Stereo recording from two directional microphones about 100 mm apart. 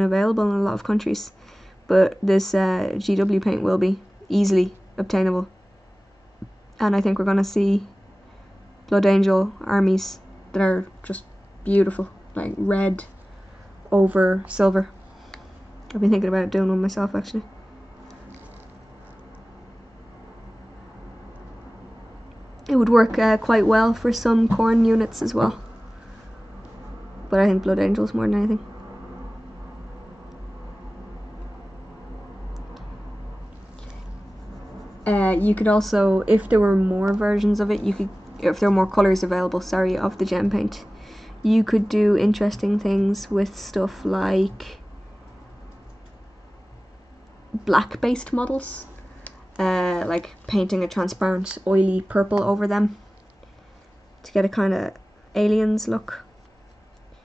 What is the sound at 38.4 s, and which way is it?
Speech, centre (ahead or behind).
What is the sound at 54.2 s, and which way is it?
Speech, centre (ahead or behind).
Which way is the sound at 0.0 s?
5° left (ahead or behind).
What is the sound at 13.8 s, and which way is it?
Speech, 15° right (ahead or behind).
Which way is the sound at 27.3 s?
Centre (ahead or behind).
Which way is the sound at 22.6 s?
Centre (ahead or behind).